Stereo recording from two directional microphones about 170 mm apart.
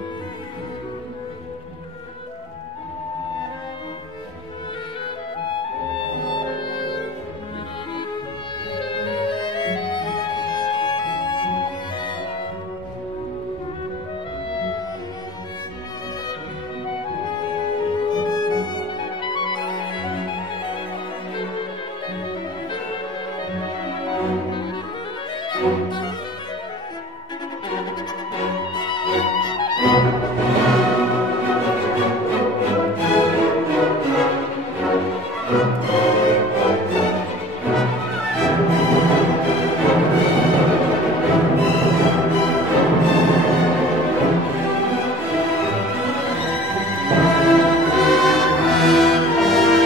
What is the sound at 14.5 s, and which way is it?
Music, 25° left (ahead or behind).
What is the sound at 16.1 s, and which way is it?
Music, 25° left (ahead or behind).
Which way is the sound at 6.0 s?
25° left (ahead or behind).